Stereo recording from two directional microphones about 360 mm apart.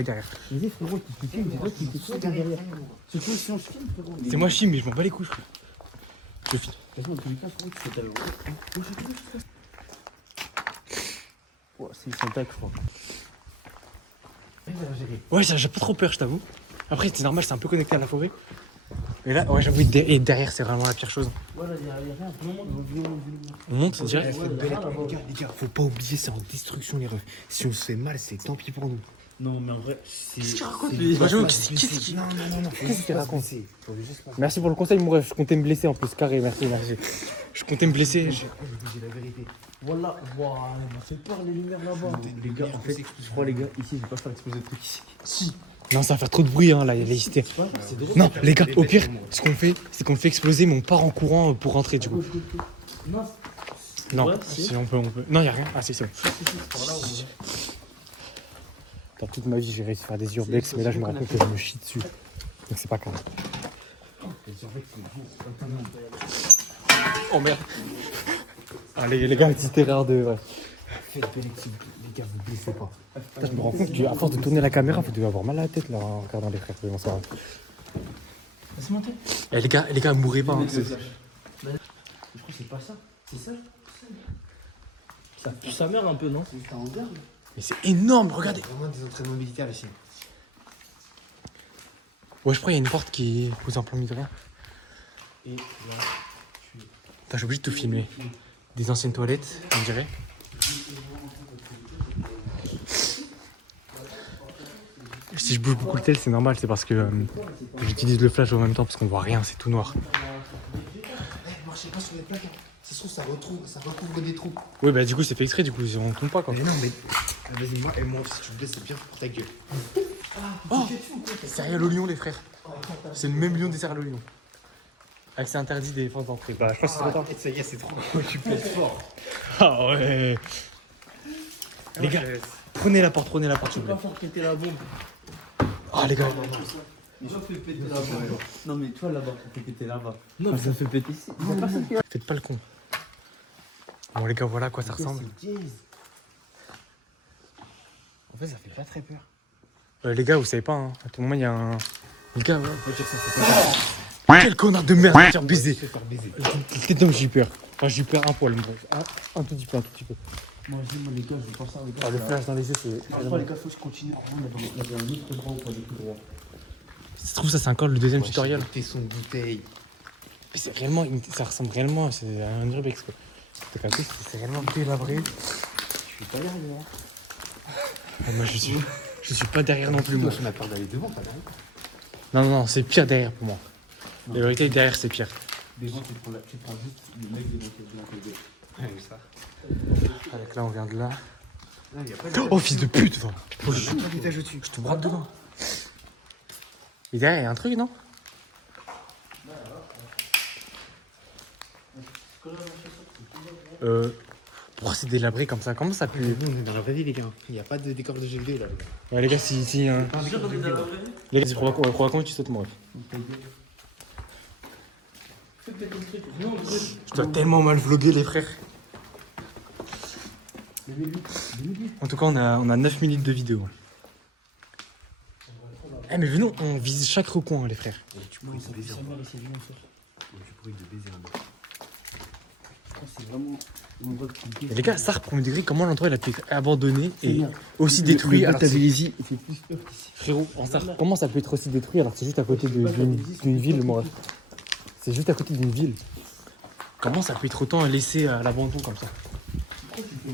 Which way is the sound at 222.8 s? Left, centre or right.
Centre.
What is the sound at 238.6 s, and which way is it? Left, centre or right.
Speech, right.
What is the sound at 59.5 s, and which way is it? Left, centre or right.
Speech, centre.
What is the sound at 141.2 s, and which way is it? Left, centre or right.
Speech, centre.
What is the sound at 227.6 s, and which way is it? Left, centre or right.
Speech, right.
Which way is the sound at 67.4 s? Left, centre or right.
Centre.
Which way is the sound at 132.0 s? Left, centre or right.
Right.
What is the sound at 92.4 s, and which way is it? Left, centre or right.
Speech, centre.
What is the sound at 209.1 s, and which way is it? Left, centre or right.
Speech, right.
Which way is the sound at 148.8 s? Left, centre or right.
Right.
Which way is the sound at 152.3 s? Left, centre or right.
Centre.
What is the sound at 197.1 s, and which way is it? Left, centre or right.
Speech, centre.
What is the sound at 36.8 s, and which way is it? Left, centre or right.
Speech, right.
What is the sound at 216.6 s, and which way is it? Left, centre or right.
Speech, centre.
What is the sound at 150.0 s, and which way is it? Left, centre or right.
Speech, centre.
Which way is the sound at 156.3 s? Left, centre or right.
Right.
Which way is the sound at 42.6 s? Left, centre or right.
Right.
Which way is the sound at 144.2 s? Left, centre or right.
Centre.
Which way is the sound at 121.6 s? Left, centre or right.
Centre.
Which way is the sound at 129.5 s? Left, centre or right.
Right.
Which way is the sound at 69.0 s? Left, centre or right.
Right.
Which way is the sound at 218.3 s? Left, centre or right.
Centre.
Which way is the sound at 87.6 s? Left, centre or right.
Centre.